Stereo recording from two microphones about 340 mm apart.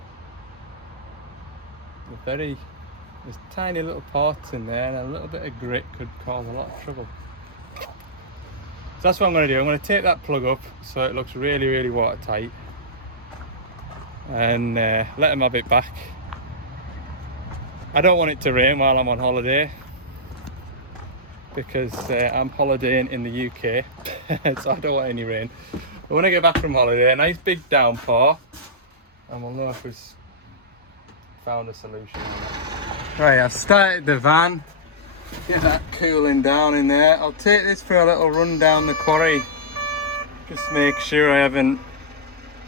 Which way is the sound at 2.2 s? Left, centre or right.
Centre.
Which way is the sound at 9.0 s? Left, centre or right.
Right.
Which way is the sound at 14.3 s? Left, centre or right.
Right.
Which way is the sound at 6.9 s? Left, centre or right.
Right.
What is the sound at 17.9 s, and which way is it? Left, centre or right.
Speech, right.